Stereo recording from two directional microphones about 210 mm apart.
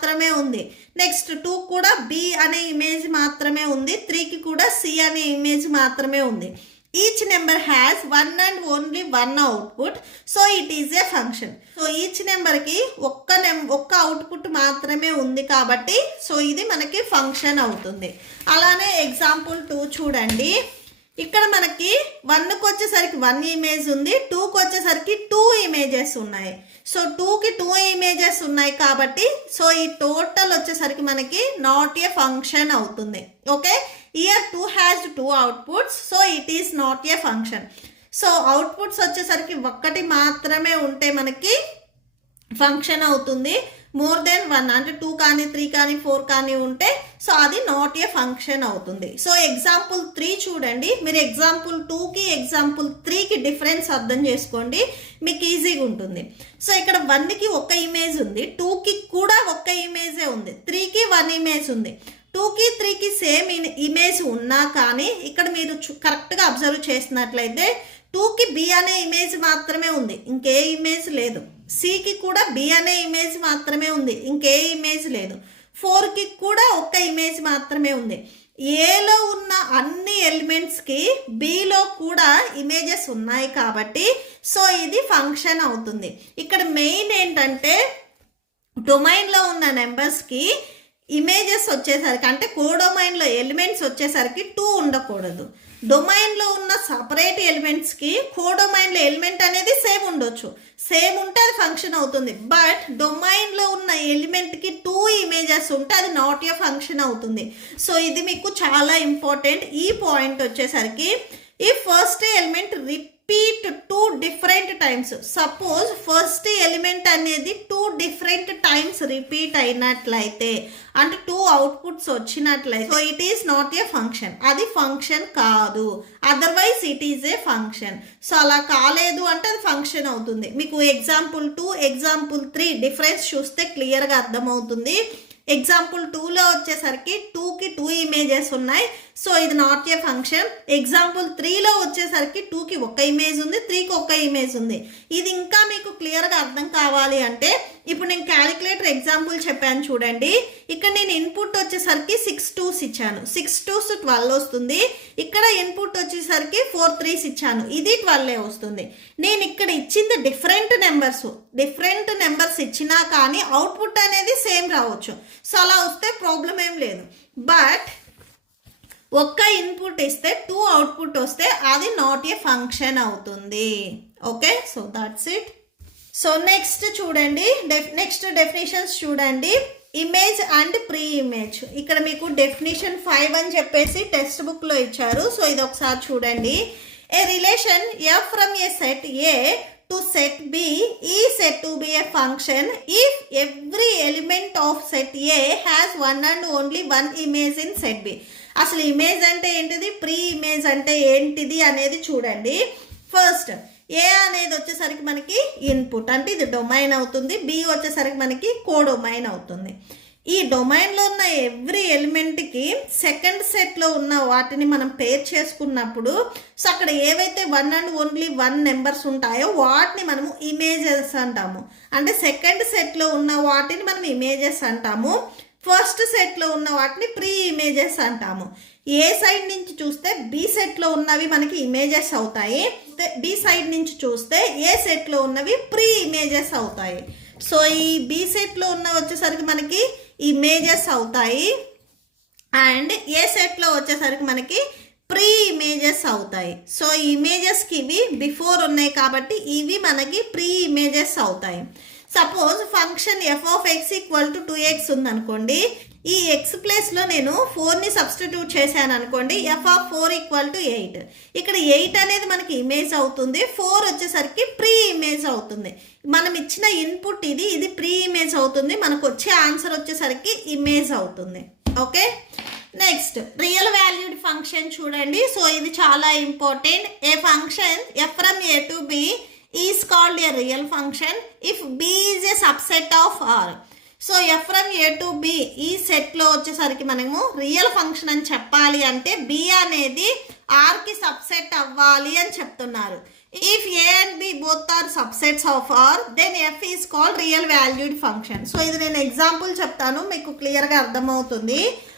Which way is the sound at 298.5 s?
15° right (ahead or behind).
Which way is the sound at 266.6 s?
40° right (ahead or behind).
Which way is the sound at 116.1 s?
30° right (ahead or behind).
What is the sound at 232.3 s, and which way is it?
A woman's voice, 25° right (ahead or behind).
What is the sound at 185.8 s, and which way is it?
A woman's voice, 20° right (ahead or behind).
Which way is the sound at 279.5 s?
30° right (ahead or behind).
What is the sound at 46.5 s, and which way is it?
A woman's voice, 30° right (ahead or behind).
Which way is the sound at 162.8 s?
35° right (ahead or behind).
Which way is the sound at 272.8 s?
25° right (ahead or behind).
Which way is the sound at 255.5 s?
35° right (ahead or behind).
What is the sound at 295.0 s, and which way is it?
A woman's voice, 40° right (ahead or behind).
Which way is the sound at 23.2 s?
30° right (ahead or behind).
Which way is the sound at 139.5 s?
35° right (ahead or behind).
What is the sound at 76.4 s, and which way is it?
A child's voice, 30° right (ahead or behind).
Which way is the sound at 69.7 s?
30° right (ahead or behind).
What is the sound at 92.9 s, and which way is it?
A woman's voice, 30° right (ahead or behind).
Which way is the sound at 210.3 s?
25° right (ahead or behind).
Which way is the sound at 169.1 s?
35° right (ahead or behind).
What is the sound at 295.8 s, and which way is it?
A woman's voice, 25° right (ahead or behind).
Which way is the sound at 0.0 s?
35° right (ahead or behind).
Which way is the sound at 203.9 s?
30° right (ahead or behind).